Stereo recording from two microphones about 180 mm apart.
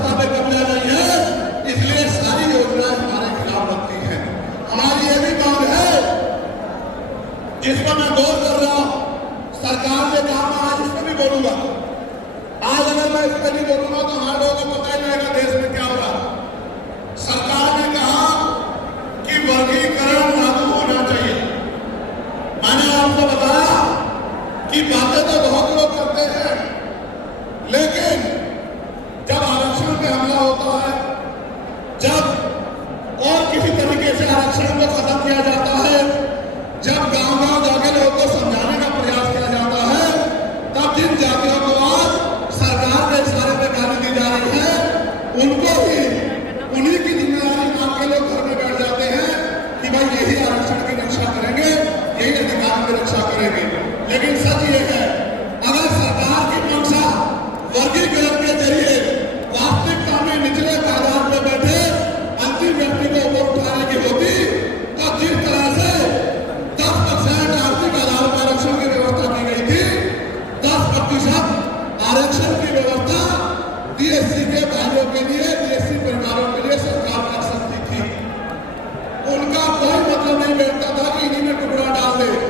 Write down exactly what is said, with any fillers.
कब्जा नहीं है, इसलिए सारी योजनाएं हमारे खिलाफ बनती हैं। हमारी ये भी मांग है, इस पर मैं गौर कर रहा हूं, सरकार ने कहा, आज इस पर भी बोलूंगा। आज अगर मैं इस पर नहीं बोलूंगा तो हमारे लोगों को पता ही नहीं रहेगा देश में क्या हो रहा। सरकार ने कहा कि वर्गीकरण लागू होना चाहिए। मैंने आपको बताया कि बातें तो बहुत लोग करते हैं, लेकिन जब आरक्षण पे हमला होता है, जब और किसी तरीके से आरक्षण को खत्म किया जाता है, जब गांव गांव जाके लोगों को समझाने का प्रयास किया जाता है, तब जिन जातियों को आज सरकार के इशारे पे गाली दी जा रही है, उनको ही उन्हीं की जिम्मेदारी मान के लोग घर में बैठ जाते हैं कि भाई यही आरक्षण की रक्षा करेंगे, यही अधिकार की रक्षा करेंगे। लेकिन सच ये है, अगर सरकार की मंशा वर्गीकरण के जरिए वास्तविकता में निचले तादाद में बैठे अंतिम व्यक्ति को ऊपर उठाने की होती, तो जिस तरह से दस परसेंट आर्थिक आधार पर आरक्षण की व्यवस्था की गई थी, दस प्रतिशत आरक्षण की व्यवस्था डीएससी के भाइयों के लिए, डीएससी परिवारों के लिए सरकार कर सकती थी। उनका कोई मतलब नहीं बैठता था कि इन्हीं में टुकड़ा डाल दे।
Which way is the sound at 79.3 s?
60° right (ahead or behind).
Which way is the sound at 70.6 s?
60° right (ahead or behind).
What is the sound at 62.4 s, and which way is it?
Music, 65° right (ahead or behind).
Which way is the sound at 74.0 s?
65° right (ahead or behind).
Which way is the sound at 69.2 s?
65° right (ahead or behind).